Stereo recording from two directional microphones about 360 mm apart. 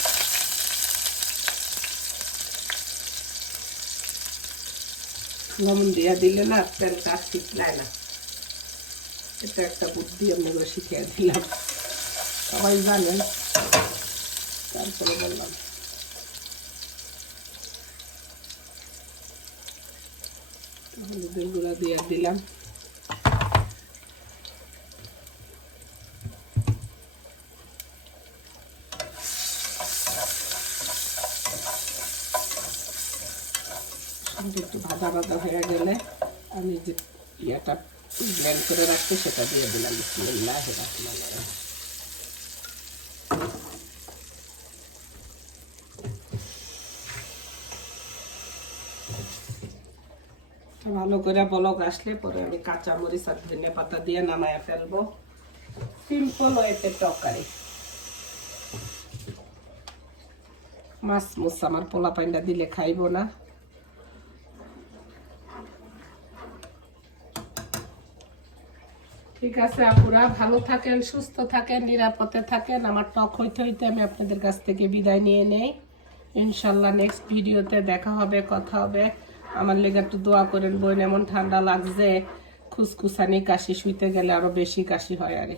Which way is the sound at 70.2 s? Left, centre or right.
Right.